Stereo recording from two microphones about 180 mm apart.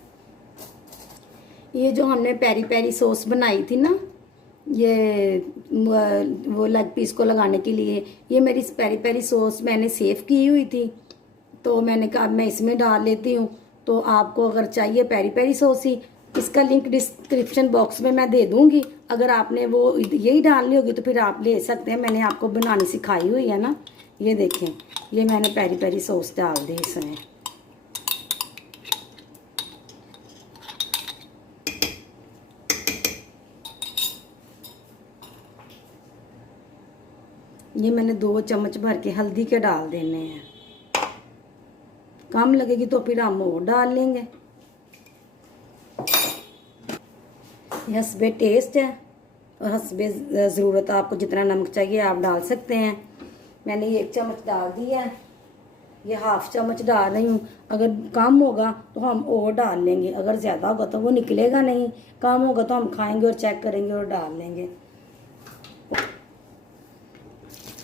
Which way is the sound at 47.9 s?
45° left (ahead or behind).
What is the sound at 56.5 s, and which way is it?
A woman's voice, 50° left (ahead or behind).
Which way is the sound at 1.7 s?
65° left (ahead or behind).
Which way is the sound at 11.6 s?
65° left (ahead or behind).